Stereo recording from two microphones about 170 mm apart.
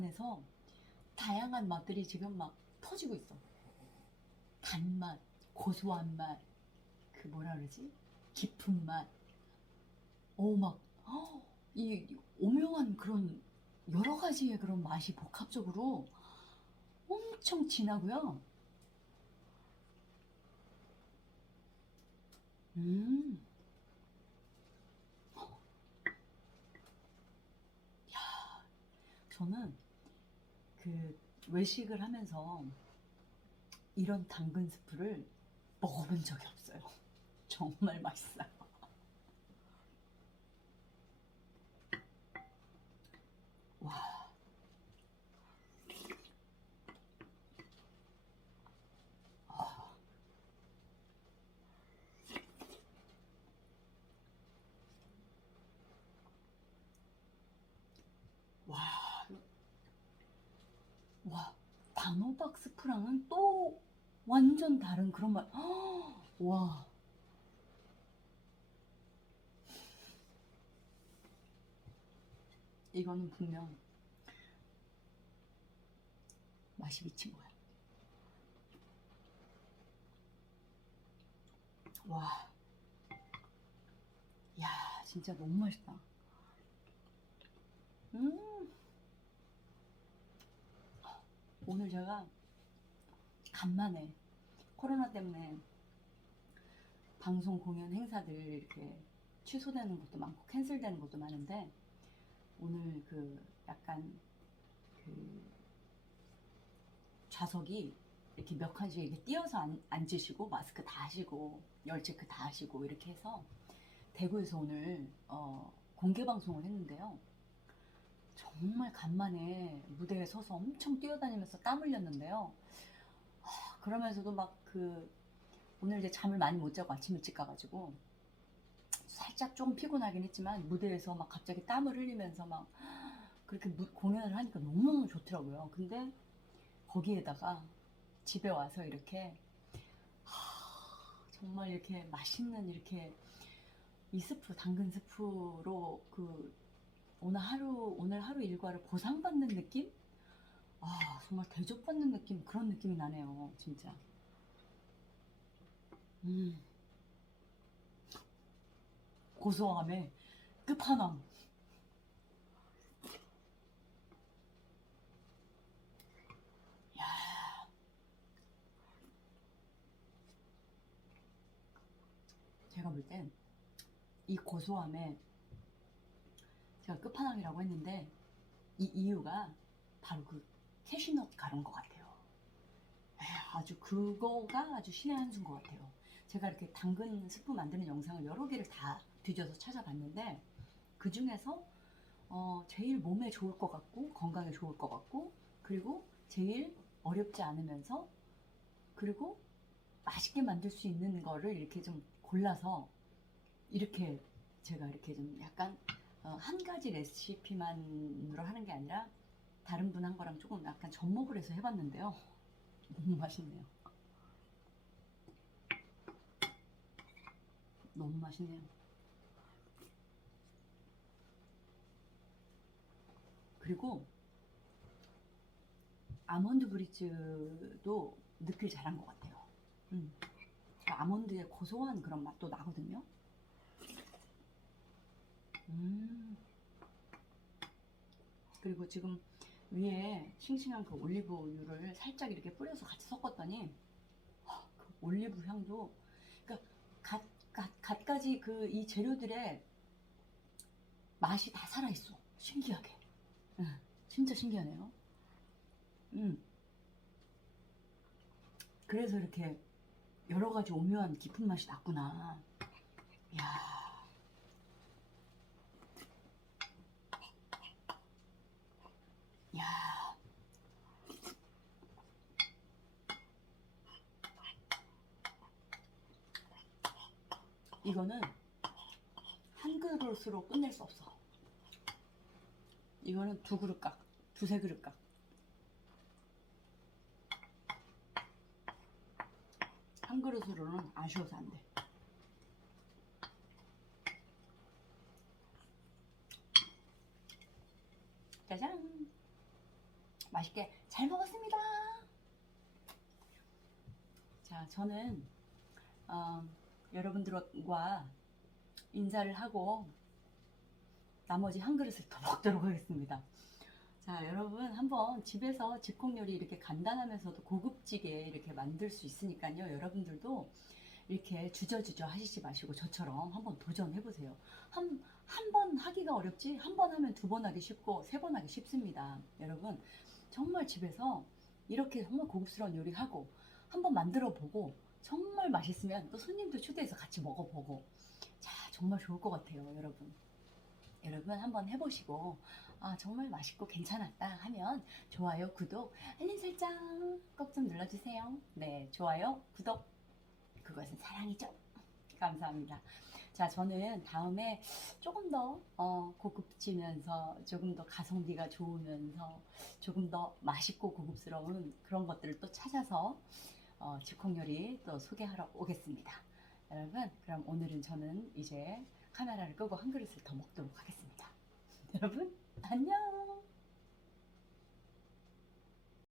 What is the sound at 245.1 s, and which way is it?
Speech, 20° right (ahead or behind).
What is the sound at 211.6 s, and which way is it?
Speech, 20° right (ahead or behind).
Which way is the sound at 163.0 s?
10° right (ahead or behind).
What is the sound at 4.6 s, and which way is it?
Speech, 20° right (ahead or behind).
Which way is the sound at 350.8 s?
15° right (ahead or behind).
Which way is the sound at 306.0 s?
20° right (ahead or behind).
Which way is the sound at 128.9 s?
15° right (ahead or behind).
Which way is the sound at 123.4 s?
15° right (ahead or behind).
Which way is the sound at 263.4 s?
20° right (ahead or behind).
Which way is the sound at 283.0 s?
20° right (ahead or behind).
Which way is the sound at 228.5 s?
15° right (ahead or behind).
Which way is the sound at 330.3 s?
20° right (ahead or behind).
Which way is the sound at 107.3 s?
20° right (ahead or behind).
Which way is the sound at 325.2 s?
15° right (ahead or behind).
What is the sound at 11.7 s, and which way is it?
Speech, 20° right (ahead or behind).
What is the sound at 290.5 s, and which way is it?
Speech, 20° right (ahead or behind).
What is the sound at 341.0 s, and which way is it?
A woman's voice, 15° right (ahead or behind).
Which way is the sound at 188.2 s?
20° right (ahead or behind).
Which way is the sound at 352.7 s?
20° right (ahead or behind).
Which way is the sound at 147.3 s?
20° right (ahead or behind).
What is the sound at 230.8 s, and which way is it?
Speech, 20° right (ahead or behind).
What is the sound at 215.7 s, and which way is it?
Tick-tock, 10° right (ahead or behind).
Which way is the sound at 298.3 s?
15° right (ahead or behind).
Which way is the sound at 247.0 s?
20° right (ahead or behind).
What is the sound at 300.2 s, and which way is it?
A woman's voice, 20° right (ahead or behind).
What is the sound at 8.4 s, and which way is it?
Speech, 20° right (ahead or behind).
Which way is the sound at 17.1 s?
20° right (ahead or behind).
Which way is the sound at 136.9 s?
15° right (ahead or behind).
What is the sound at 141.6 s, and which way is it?
Speech, 20° right (ahead or behind).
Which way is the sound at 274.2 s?
10° right (ahead or behind).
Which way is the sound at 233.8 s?
10° right (ahead or behind).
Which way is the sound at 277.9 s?
20° right (ahead or behind).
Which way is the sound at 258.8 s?
15° right (ahead or behind).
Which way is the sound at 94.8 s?
20° right (ahead or behind).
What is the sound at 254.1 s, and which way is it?
A woman's voice, 15° right (ahead or behind).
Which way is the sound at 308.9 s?
15° right (ahead or behind).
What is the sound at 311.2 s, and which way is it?
A woman's voice, 15° right (ahead or behind).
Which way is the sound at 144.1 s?
20° right (ahead or behind).